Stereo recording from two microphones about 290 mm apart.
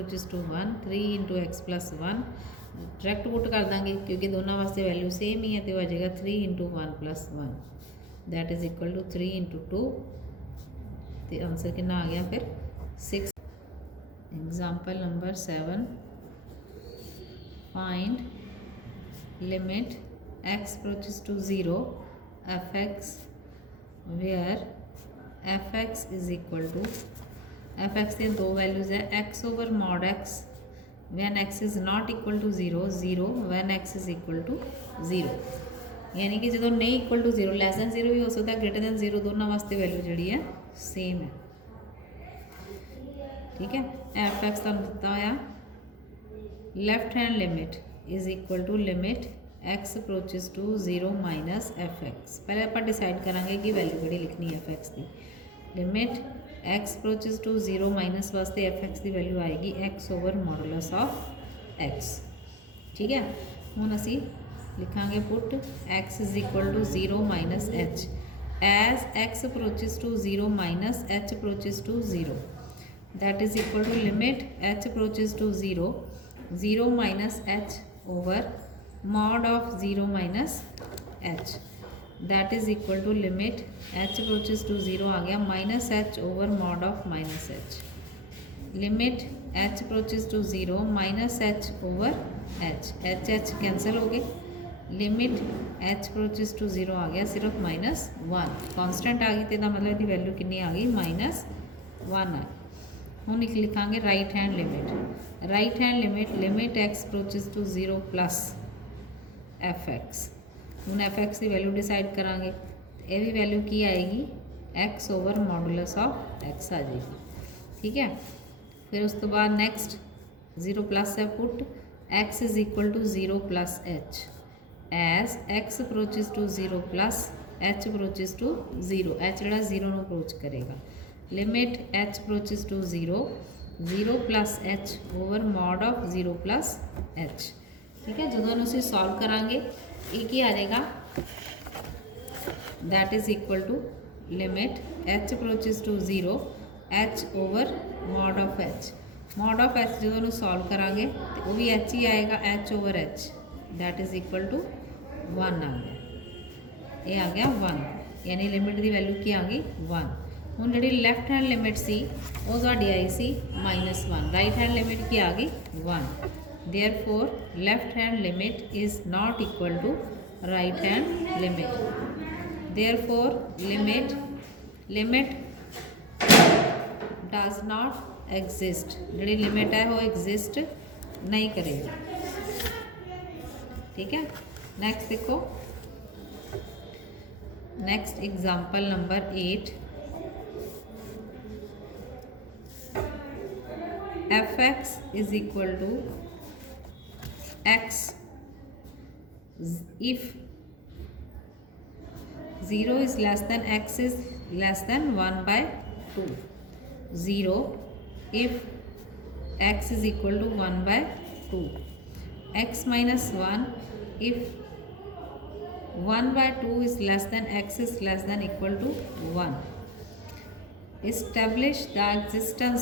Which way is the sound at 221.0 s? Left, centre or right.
Left.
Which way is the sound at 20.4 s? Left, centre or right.
Left.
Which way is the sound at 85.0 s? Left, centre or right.
Left.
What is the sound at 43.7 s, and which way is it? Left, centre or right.
A woman's voice, left.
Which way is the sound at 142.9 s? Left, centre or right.
Left.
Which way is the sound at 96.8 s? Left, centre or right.
Left.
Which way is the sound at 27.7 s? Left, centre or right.
Left.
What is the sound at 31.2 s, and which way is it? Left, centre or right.
A woman's voice, left.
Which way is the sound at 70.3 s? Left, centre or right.
Left.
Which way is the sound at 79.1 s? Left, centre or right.
Left.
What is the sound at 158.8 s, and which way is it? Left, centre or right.
A woman's voice, left.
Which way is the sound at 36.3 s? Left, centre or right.
Left.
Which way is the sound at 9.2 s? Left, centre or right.
Left.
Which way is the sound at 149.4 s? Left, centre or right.
Left.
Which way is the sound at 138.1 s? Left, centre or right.
Left.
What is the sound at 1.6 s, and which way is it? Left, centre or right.
A woman's voice, left.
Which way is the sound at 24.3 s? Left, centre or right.
Left.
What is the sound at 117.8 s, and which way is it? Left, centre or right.
A woman's voice, left.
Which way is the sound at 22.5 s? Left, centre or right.
Left.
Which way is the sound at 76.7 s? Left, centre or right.
Left.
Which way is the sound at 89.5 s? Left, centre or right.
Left.